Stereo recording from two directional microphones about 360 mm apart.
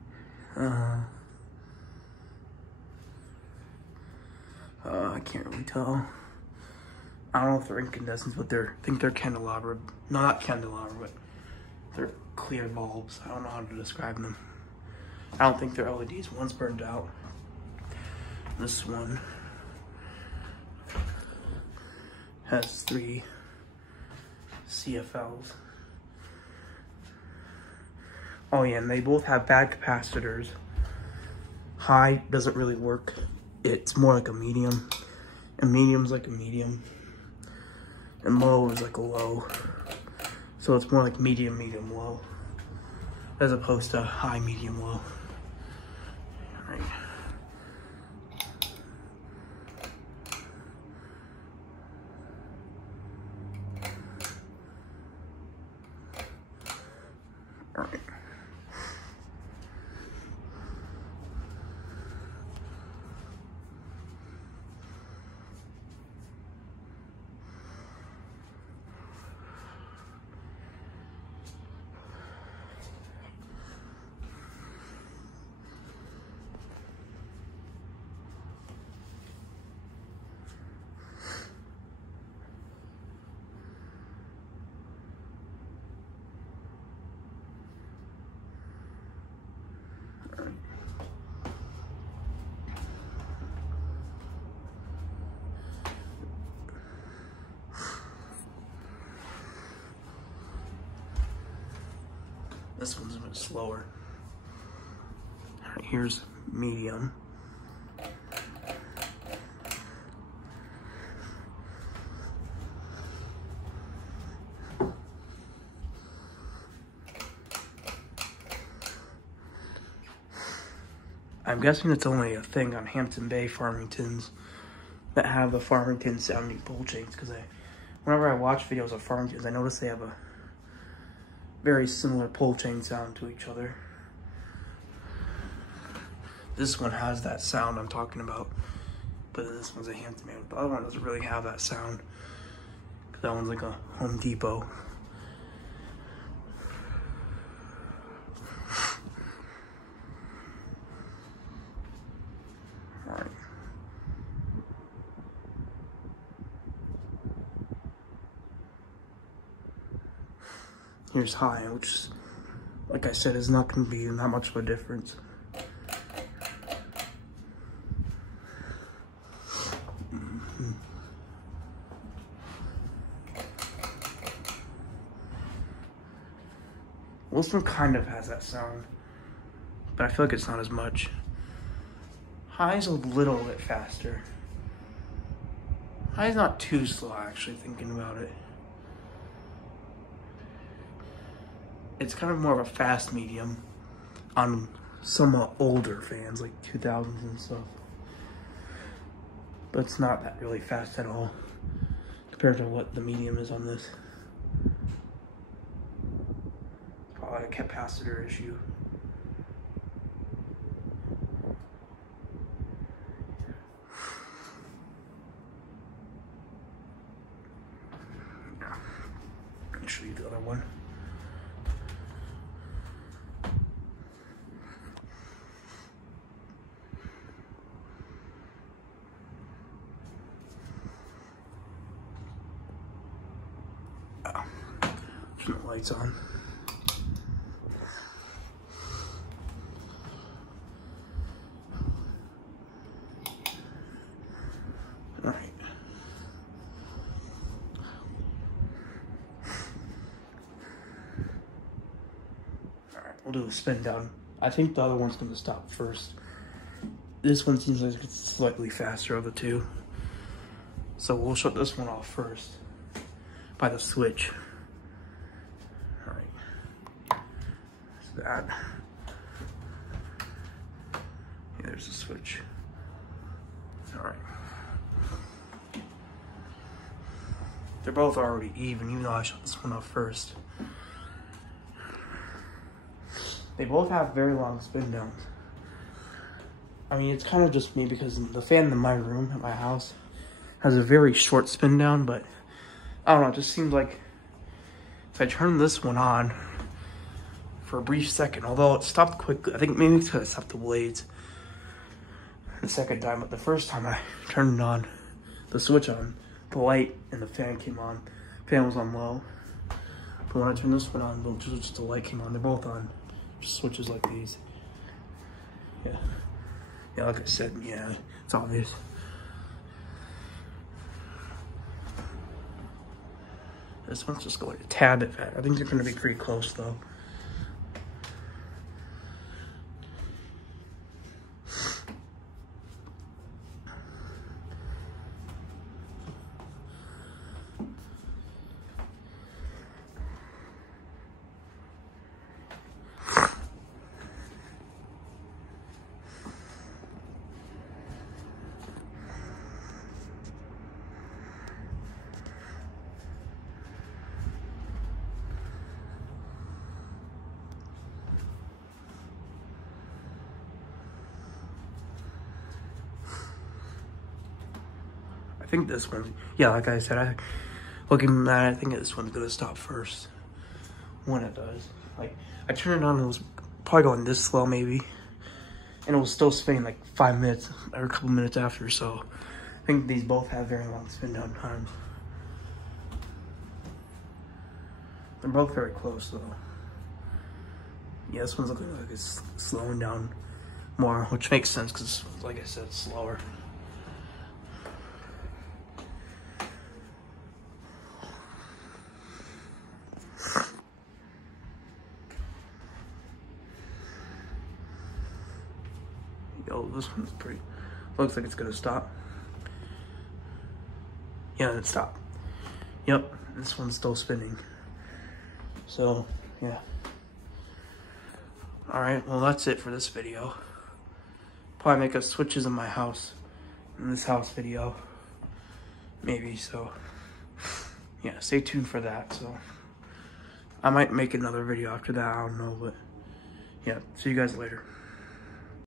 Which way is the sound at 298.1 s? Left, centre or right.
Centre.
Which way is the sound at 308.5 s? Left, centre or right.
Centre.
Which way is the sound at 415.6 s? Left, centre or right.
Centre.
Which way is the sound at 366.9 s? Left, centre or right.
Centre.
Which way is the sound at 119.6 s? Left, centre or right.
Centre.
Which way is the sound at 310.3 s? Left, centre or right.
Centre.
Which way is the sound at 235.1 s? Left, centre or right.
Centre.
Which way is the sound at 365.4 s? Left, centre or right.
Centre.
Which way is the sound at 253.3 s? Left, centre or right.
Centre.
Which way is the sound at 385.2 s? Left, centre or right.
Centre.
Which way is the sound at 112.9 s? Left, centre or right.
Centre.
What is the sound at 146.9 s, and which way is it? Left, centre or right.
Vehicle, centre.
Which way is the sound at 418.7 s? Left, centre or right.
Centre.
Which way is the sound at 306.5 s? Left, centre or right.
Centre.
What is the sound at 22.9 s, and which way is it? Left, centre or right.
Speech, centre.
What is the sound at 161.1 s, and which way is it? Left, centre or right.
Speech, centre.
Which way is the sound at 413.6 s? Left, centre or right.
Centre.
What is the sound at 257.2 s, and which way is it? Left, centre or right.
A man's voice, centre.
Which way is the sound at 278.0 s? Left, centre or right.
Centre.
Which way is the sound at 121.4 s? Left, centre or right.
Centre.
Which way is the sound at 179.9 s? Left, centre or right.
Centre.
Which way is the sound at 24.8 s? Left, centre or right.
Centre.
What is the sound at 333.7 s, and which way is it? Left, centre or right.
Gasp, centre.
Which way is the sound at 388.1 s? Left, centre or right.
Centre.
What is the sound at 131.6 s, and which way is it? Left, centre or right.
Speech, centre.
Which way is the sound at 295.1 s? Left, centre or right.
Centre.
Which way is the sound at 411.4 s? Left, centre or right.
Centre.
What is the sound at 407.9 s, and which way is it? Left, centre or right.
Speech, centre.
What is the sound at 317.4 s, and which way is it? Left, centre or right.
Speech, centre.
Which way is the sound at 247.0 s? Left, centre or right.
Centre.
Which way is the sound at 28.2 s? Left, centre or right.
Centre.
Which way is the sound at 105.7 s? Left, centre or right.
Centre.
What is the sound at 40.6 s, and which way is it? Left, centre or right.
Speech, centre.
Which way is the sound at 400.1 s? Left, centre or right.
Centre.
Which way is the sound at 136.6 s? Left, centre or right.
Centre.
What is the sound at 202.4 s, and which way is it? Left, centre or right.
Speech, centre.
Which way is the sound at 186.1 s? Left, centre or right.
Centre.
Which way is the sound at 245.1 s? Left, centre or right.
Centre.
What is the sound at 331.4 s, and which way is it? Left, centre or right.
Snort, centre.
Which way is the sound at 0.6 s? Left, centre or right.
Centre.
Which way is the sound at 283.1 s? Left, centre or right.
Centre.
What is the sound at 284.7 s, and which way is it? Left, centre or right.
Speech, centre.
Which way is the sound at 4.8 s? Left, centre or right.
Centre.